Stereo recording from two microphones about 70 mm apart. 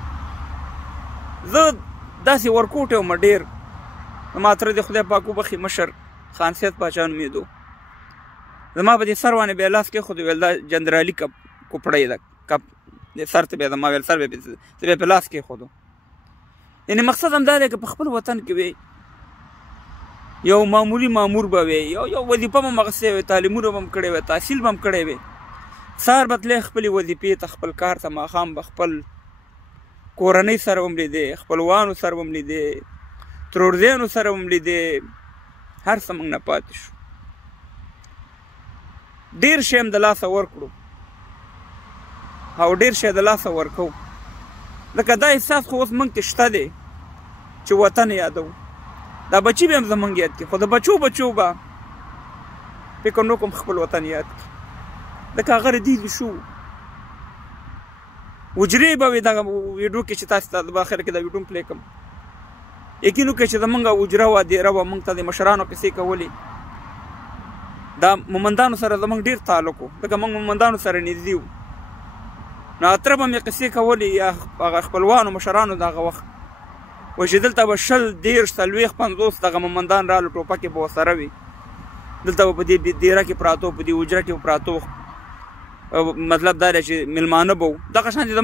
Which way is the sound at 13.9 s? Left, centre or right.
Centre.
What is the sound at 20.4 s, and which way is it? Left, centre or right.
Speech, right.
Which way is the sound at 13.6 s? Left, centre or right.
Right.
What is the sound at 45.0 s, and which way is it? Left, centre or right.
Speech, right.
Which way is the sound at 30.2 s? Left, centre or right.
Right.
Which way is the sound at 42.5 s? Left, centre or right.
Right.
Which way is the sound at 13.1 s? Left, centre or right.
Centre.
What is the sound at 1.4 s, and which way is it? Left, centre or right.
Speech, right.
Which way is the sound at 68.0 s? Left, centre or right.
Right.